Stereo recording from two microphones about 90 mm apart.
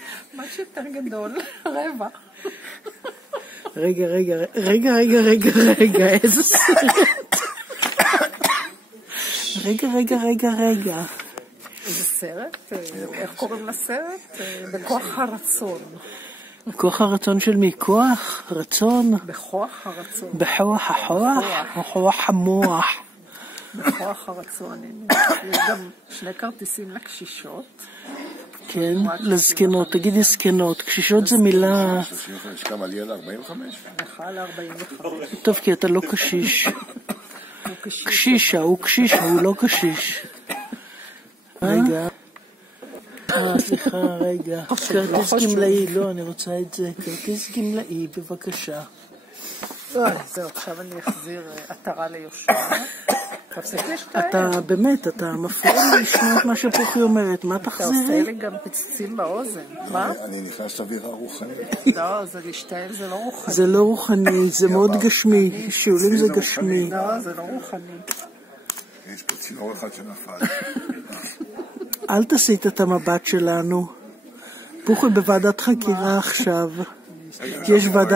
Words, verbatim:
מה שיותר גדול, רבע. רגע, רגע, רגע, רגע, רגע, רגע, איזה סרט. רגע, רגע, רגע, רגע. איזה סרט? איך קוראים לסרט? בכוח הרצון. בכוח הרצון של מי? כוח? רצון? בכוח הרצון. בכוח החוח? בכוח המוח. בכוח הרצון. יש גם שני כרטיסים לקשישות. כן, לזקנות. תגידי זקנות. קשישות זה מילה... יש כמה עלייה ל-ארבעים וחמש? נחה ל-ארבעים וחמש. טוב, כי אתה לא קשיש. קשישה, הוא קשישה, הוא לא קשיש. רגע. אה, סליחה, רגע. כרטיס גמלאי, לא, אני רוצה את זה. כרטיס גמלאי, בבקשה. זהו, עכשיו אני אחזיר עטרה ליושנה. אתה, באמת, אתה מפריע לי לשמוע את מה שפוכי אומרת. מה תחזירי? אתה עושה לי גם פצצים באוזן. מה? אני נכנס לאווירה רוחנית. לא, זה להשתעל, זה לא רוחני. זה לא רוחני, זה מאוד גשמי. שיעולים זה גשמי. לא, זה לא רוחני. יש פה צינור אחד שנפל. אל תסיט את המבט שלנו. פוכי בוועדת חקירה עכשיו. יש ועדת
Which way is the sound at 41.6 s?
20° right (ahead or behind).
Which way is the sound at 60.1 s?
70° left (ahead or behind).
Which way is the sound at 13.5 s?
25° right (ahead or behind).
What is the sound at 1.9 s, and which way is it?
Speech, 20° right (ahead or behind).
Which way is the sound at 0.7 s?
10° right (ahead or behind).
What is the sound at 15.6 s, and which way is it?
A woman's voice, 20° right (ahead or behind).